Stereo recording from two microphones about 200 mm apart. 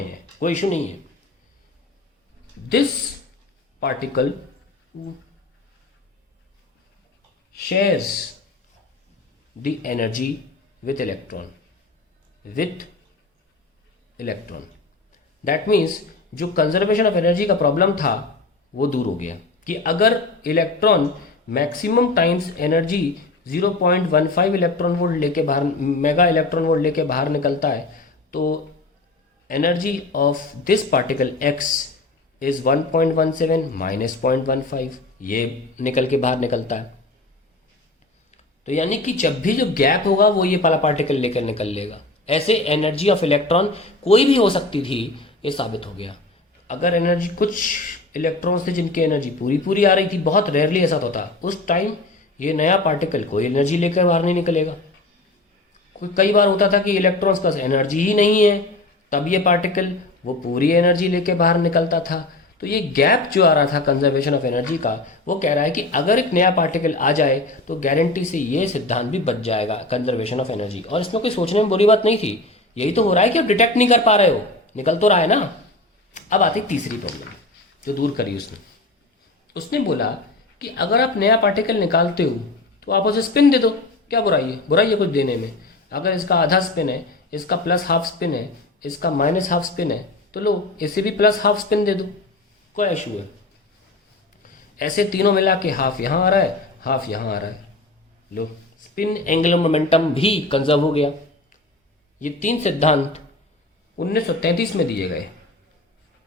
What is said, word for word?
है, कोई इशू नहीं है. This particle shares the energy with electron with electron. That means जो कंजर्वेशन ऑफ एनर्जी का प्रॉब्लम था वो दूर हो गया कि अगर electron maximum times energy zero point one five electron volt लेके बाहर मेगा इलेक्ट्रॉन वोल्ट लेके बाहर निकलता है तो energy of this particle x is one point one seven minus point one five, ये निकल के बाहर निकलता है. तो यानी कि जब भी जो गैप होगा वो ये वाला पार्टिकल लेकर निकल लेगा. ऐसे एनर्जी ऑफ इलेक्ट्रॉन कोई भी हो सकती थी, ये साबित हो गया. अगर एनर्जी कुछ इलेक्ट्रॉन्स थे जिनकी एनर्जी पूरी पूरी आ रही थी, बहुत रेयरली ऐसा होता, उस टाइम ये नया पार्टिकल कोई एनर्जी लेकर बाहर नहीं निकलेगा. कई बार होता था कि इलेक्ट्रॉन्स का एनर्जी ही नहीं है, तब ये पार्टिकल वो पूरी एनर्जी लेके बाहर निकलता था. तो ये गैप जो आ रहा था कंजर्वेशन ऑफ एनर्जी का, वो कह रहा है कि अगर एक नया पार्टिकल आ जाए तो गारंटी से ये सिद्धांत भी बच जाएगा कंजर्वेशन ऑफ एनर्जी. और इसमें कोई सोचने में बुरी बात नहीं थी, यही तो हो रहा है कि आप डिटेक्ट नहीं कर पा रहे हो, निकल तो रहा है ना. अब आती तीसरी प्रॉब्लम जो दूर करी उसने. उसने बोला कि अगर आप नया पार्टिकल निकालते हो तो आप उसे स्पिन दे दो, क्या बुराई है? बुराई है कुछ देने में? अगर इसका आधा स्पिन है, इसका प्लस हाफ स्पिन है, इसका माइनस हाफ स्पिन है, तो लो इसे भी प्लस हाफ स्पिन दे दो, कोई इशू है? ऐसे तीनों मिला के हाफ यहाँ आ रहा है, हाफ यहाँ आ रहा है, लो स्पिन एंगुलर मोमेंटम भी कंजर्व हो गया. ये तीन सिद्धांत उन्नीस सौ तैंतीस में दिए गए.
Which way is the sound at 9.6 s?
45° left (ahead or behind).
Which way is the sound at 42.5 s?
30° left (ahead or behind).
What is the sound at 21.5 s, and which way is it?
Speech, 50° left (ahead or behind).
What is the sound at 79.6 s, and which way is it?
Speech, 50° left (ahead or behind).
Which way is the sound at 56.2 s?
40° left (ahead or behind).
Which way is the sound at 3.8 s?
50° left (ahead or behind).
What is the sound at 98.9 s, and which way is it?
Speech, 45° left (ahead or behind).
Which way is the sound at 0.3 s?
40° left (ahead or behind).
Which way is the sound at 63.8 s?
50° left (ahead or behind).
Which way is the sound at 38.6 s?
35° left (ahead or behind).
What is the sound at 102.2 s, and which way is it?
Speech, 40° left (ahead or behind).